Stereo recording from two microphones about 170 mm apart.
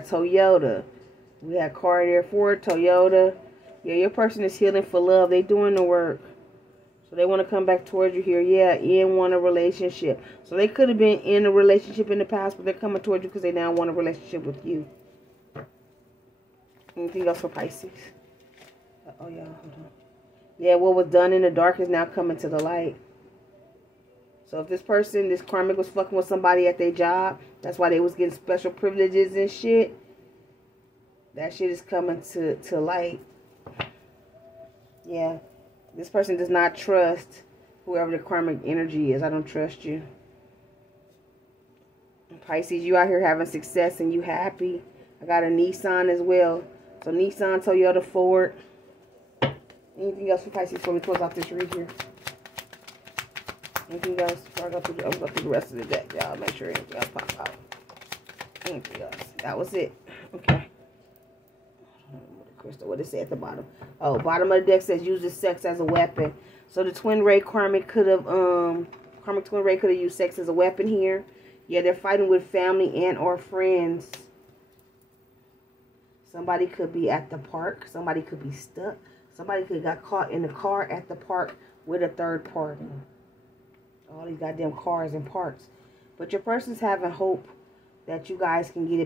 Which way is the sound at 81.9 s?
5° left (ahead or behind).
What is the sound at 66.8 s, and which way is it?
Speech, 5° left (ahead or behind).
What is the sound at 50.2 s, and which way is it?
A woman's voice, centre (ahead or behind).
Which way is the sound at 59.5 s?
Centre (ahead or behind).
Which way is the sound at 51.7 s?
15° right (ahead or behind).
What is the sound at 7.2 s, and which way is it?
Speech, centre (ahead or behind).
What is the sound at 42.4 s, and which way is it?
Speech, 5° right (ahead or behind).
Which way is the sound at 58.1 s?
10° right (ahead or behind).